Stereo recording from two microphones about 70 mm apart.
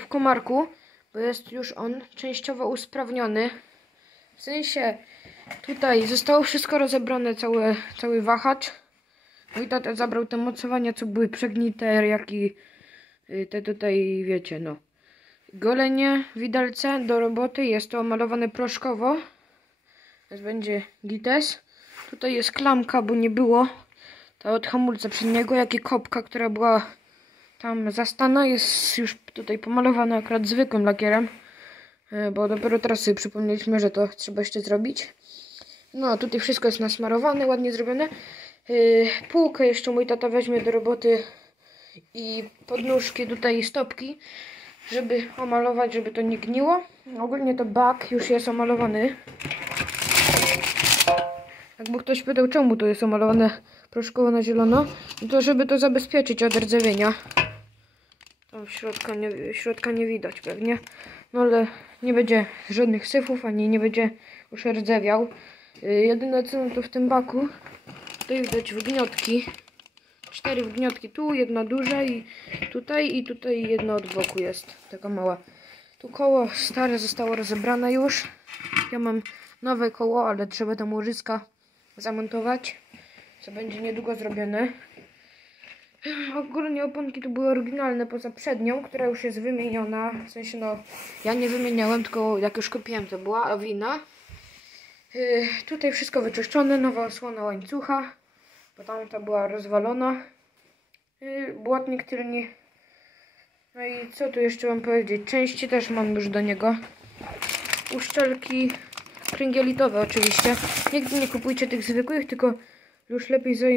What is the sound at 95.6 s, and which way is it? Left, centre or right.
Speech, right.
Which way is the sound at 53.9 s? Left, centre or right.
Right.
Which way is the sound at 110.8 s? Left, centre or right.
Centre.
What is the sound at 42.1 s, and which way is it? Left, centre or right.
Speech, right.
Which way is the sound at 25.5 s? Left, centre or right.
Right.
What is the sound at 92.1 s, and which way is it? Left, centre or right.
Speech, centre.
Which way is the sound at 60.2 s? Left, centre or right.
Centre.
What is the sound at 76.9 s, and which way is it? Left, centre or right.
A woman's voice, right.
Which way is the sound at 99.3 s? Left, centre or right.
Centre.